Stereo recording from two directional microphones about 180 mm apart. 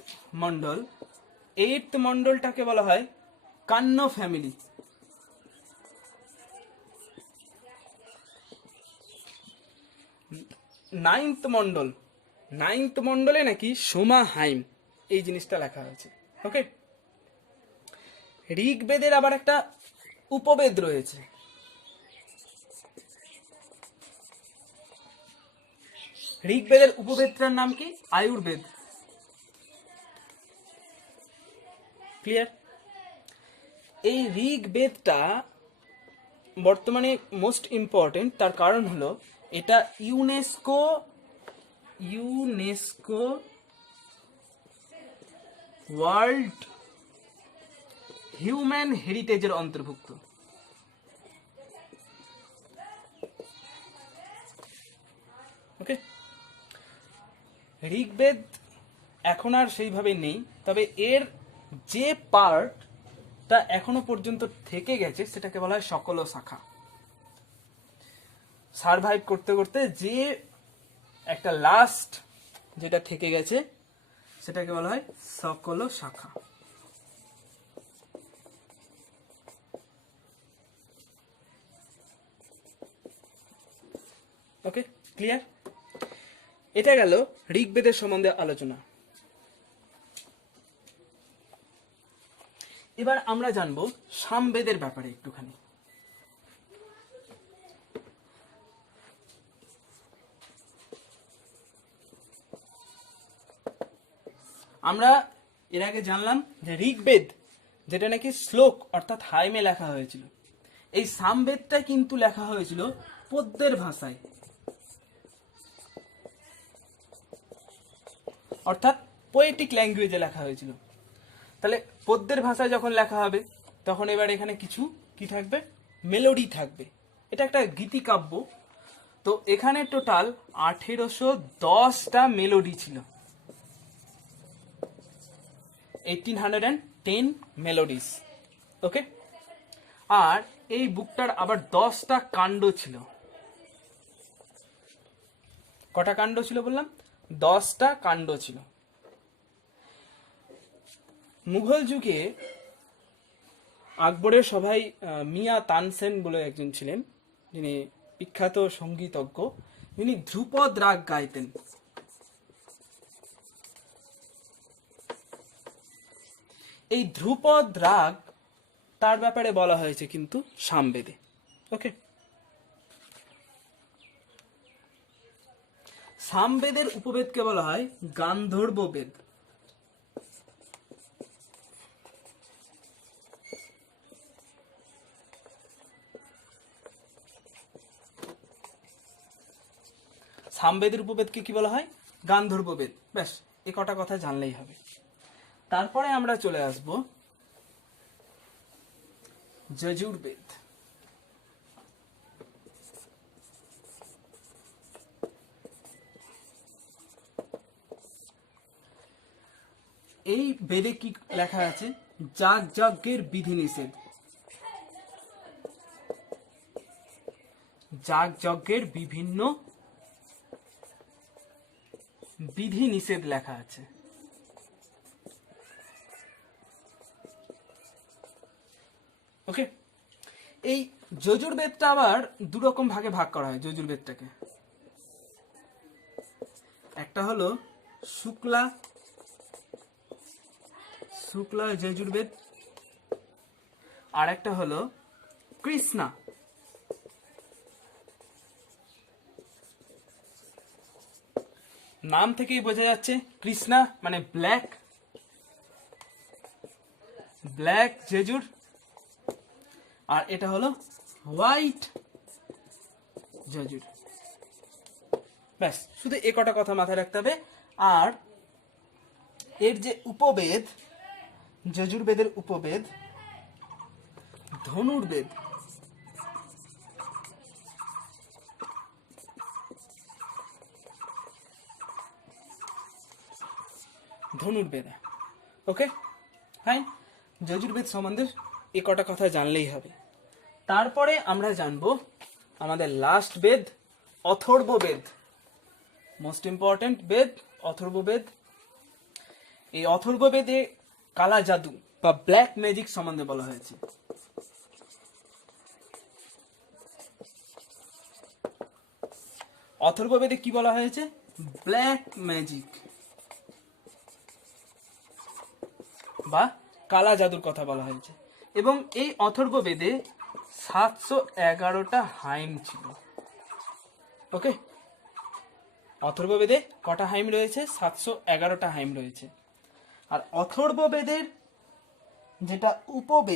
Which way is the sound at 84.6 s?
45° left (ahead or behind).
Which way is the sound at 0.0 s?
15° left (ahead or behind).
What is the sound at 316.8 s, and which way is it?
Speech, 35° left (ahead or behind).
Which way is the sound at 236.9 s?
15° left (ahead or behind).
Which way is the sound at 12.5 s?
55° left (ahead or behind).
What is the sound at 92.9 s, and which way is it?
Speech, 5° left (ahead or behind).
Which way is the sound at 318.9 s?
Centre (ahead or behind).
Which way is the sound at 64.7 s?
10° left (ahead or behind).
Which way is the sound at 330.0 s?
25° left (ahead or behind).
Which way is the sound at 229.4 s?
45° left (ahead or behind).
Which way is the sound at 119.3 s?
45° left (ahead or behind).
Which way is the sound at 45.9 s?
Centre (ahead or behind).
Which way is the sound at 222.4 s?
10° left (ahead or behind).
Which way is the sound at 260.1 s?
35° left (ahead or behind).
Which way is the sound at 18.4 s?
50° left (ahead or behind).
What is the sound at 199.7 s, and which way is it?
Speech, 15° left (ahead or behind).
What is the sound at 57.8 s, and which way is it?
Speech, 35° left (ahead or behind).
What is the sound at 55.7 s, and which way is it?
Cat, 45° left (ahead or behind).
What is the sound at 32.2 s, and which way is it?
A woman's voice, 50° left (ahead or behind).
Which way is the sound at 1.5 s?
45° left (ahead or behind).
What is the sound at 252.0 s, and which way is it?
Speech, 40° left (ahead or behind).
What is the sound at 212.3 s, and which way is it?
Speech, 20° left (ahead or behind).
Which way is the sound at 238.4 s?
20° left (ahead or behind).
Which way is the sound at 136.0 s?
25° left (ahead or behind).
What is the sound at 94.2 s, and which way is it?
Speech, 10° left (ahead or behind).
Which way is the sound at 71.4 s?
10° left (ahead or behind).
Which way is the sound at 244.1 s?
10° left (ahead or behind).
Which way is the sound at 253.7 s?
15° left (ahead or behind).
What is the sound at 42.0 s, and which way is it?
Speech, 10° left (ahead or behind).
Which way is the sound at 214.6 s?
45° right (ahead or behind).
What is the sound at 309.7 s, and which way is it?
Speech, 35° left (ahead or behind).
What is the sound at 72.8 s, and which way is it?
Speech, 30° left (ahead or behind).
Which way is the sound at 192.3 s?
15° left (ahead or behind).